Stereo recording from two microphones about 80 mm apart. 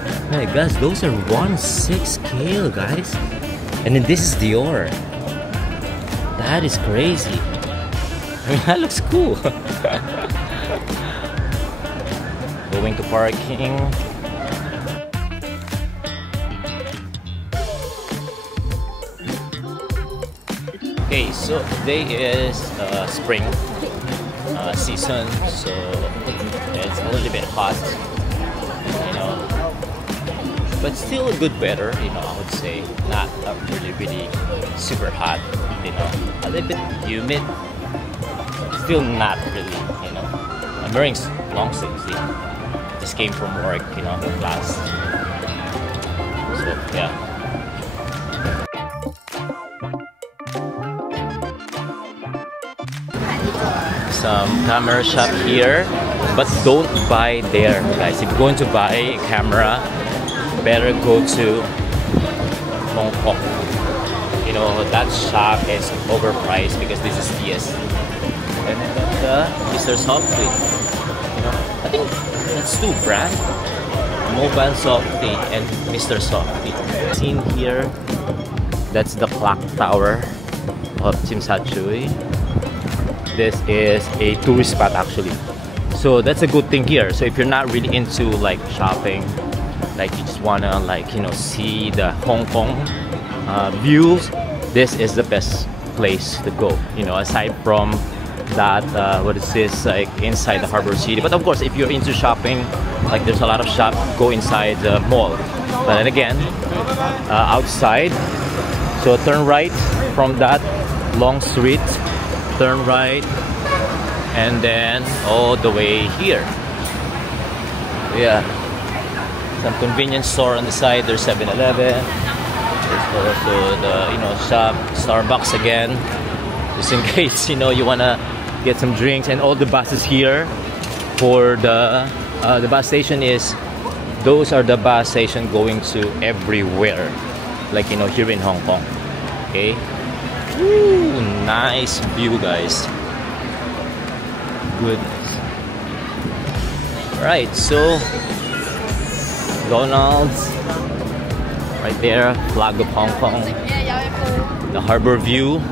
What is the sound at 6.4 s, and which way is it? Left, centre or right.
Speech, centre.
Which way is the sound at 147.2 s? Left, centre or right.
Centre.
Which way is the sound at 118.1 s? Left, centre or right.
Centre.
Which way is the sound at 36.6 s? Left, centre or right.
Centre.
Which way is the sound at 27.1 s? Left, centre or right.
Centre.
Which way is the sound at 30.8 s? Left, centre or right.
Centre.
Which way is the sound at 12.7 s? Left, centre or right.
Centre.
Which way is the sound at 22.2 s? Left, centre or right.
Centre.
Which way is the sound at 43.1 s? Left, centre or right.
Centre.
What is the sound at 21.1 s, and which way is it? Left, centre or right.
Speech, centre.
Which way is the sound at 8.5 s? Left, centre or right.
Centre.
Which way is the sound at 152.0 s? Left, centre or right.
Centre.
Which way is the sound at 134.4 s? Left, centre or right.
Centre.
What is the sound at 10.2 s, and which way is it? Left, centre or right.
Music, centre.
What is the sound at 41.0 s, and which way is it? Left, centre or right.
Speech, centre.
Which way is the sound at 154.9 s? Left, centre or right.
Centre.